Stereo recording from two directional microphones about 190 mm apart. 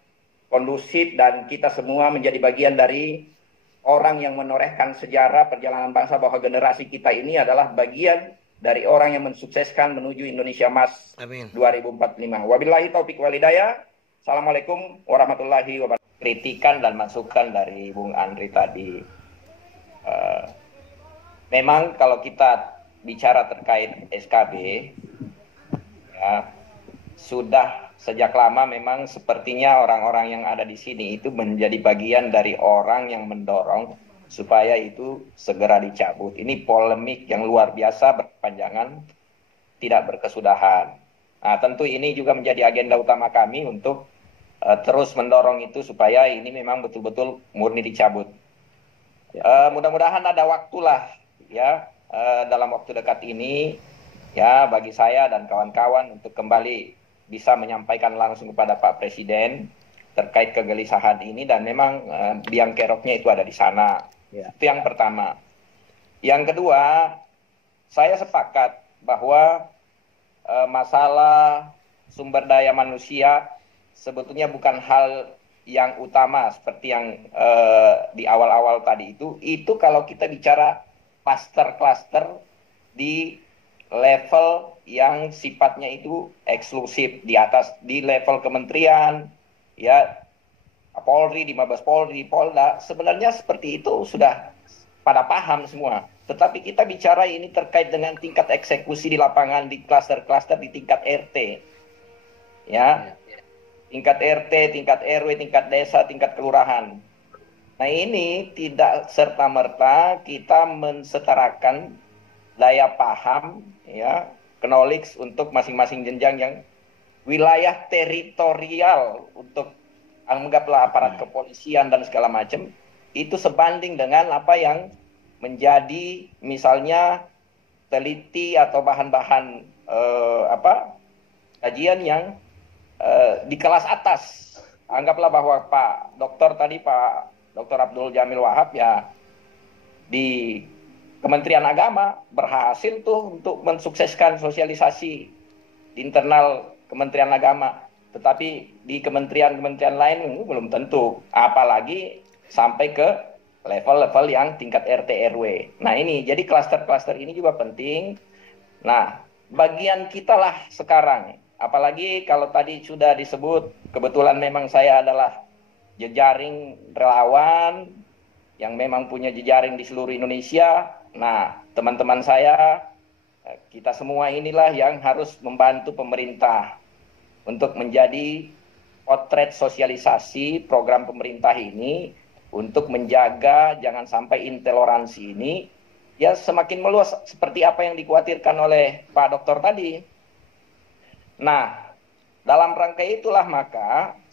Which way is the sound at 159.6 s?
5° left (ahead or behind).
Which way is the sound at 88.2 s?
20° left (ahead or behind).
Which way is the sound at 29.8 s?
20° left (ahead or behind).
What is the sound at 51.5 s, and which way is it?
Speech, 10° left (ahead or behind).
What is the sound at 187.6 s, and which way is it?
Speech, 10° left (ahead or behind).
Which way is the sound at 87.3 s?
10° left (ahead or behind).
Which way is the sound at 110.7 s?
10° left (ahead or behind).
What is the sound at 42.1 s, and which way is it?
A man's voice, 15° left (ahead or behind).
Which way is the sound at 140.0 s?
5° left (ahead or behind).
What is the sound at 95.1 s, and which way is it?
A man's voice, 20° left (ahead or behind).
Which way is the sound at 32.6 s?
20° left (ahead or behind).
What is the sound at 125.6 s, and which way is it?
A woman's voice, 5° left (ahead or behind).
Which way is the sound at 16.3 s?
15° left (ahead or behind).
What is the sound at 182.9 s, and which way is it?
Speech, 10° left (ahead or behind).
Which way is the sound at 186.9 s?
25° left (ahead or behind).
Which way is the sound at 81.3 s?
20° left (ahead or behind).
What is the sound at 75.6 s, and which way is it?
A man's voice, 20° left (ahead or behind).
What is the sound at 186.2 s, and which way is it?
Speech, 5° left (ahead or behind).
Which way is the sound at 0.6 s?
30° left (ahead or behind).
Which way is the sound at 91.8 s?
5° left (ahead or behind).